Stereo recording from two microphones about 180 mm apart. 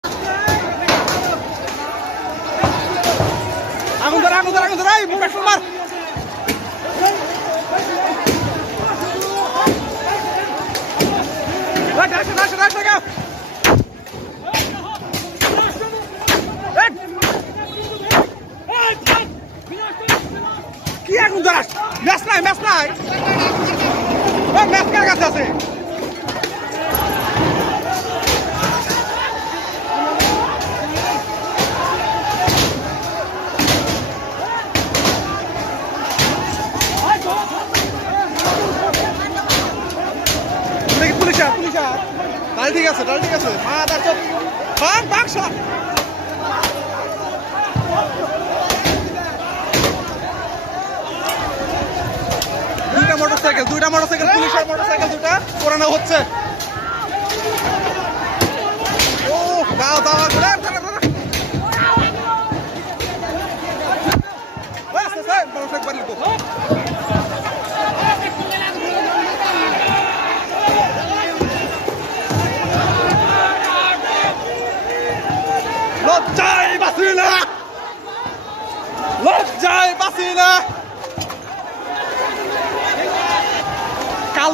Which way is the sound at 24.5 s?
Centre (ahead or behind).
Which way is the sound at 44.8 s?
Centre (ahead or behind).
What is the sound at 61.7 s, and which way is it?
Basketball bounce, 50° right (ahead or behind).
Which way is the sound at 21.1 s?
10° left (ahead or behind).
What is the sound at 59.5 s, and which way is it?
Speech, 5° right (ahead or behind).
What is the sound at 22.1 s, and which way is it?
Speech, centre (ahead or behind).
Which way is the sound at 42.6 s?
5° right (ahead or behind).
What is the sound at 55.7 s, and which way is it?
Speech, 10° left (ahead or behind).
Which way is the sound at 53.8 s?
5° right (ahead or behind).